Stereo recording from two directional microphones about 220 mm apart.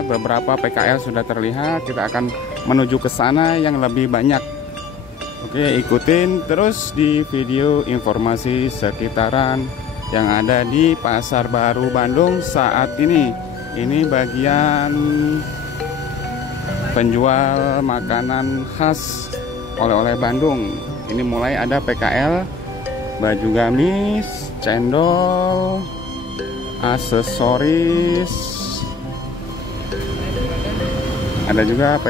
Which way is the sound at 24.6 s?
20° left (ahead or behind).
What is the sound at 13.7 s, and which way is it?
Music, 30° left (ahead or behind).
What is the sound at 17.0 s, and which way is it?
Speech, 30° left (ahead or behind).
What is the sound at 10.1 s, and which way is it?
Speech, 30° left (ahead or behind).